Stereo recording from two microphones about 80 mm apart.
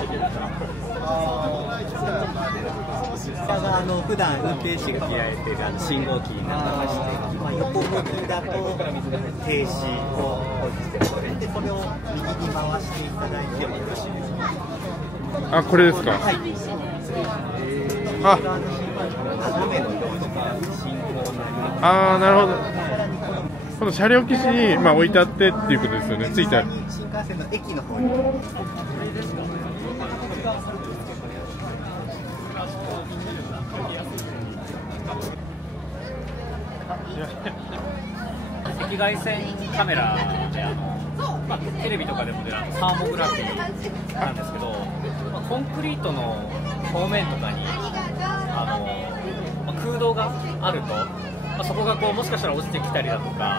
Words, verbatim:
下があの普段運転士が切られてるあの信号機になってまして、まあ、横向きだと停止を表示してますね。でこれを右に回していただいてもよろしいですか。あ、これですか。はい。あ、あー、なるほど。この車両基地にまあ置いてあってっていうことですよね。ついてある。新幹線の駅の方に。赤外線カメラであの、まあ、テレビとかでも出るサーモグラフィーなんですけど、まあ、コンクリートの表面とかにあの、まあ、空洞があると、まあ、そこがこうもしかしたら落ちてきたりだとか、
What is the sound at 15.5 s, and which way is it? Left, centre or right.
Speech, centre.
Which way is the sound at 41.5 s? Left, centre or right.
Left.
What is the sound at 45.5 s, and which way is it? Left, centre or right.
Speech, left.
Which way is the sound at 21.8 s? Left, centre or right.
Centre.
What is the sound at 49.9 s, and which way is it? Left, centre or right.
Speech, left.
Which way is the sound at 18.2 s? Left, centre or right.
Centre.